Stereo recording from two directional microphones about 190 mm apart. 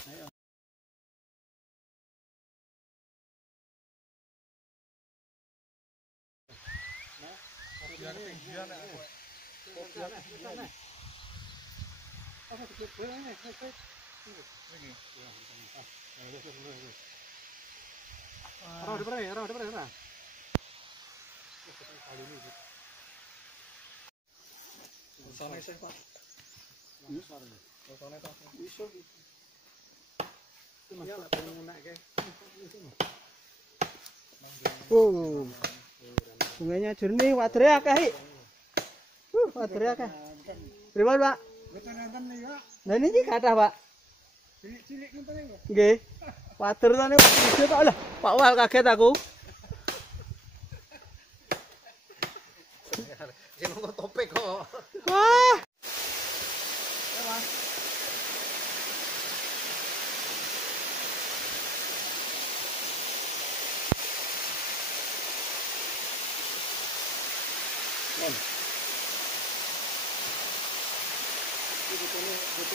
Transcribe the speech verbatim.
Ayun. Nah, biar tinggian ya. Biar tinggian. Apa kecil banget nih, ini. Arah di mana ya? Arah di mana ya? Kali ini. Sana sih Pak. Besar nih. Sana Pak. Iso. Itu masuk pengen nak ke. Oh. Sungainya jernih, wadere akeh. Uh, wadere akeh. Pripun, Pak? Mboten enten iki, Pak. Lah niki kathah, Pak. Cilik-cilik ngoten niku. Nggih. Wader tane gede kok. Lah, Pak Wal kaget aku. Sing nggo topik kok. Wah. Mas. Ini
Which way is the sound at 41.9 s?
55° right (ahead or behind).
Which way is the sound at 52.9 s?
40° right (ahead or behind).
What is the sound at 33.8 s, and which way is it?
Chopping, 35° right (ahead or behind).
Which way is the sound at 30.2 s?
35° right (ahead or behind).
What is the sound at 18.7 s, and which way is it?
Speech, 10° left (ahead or behind).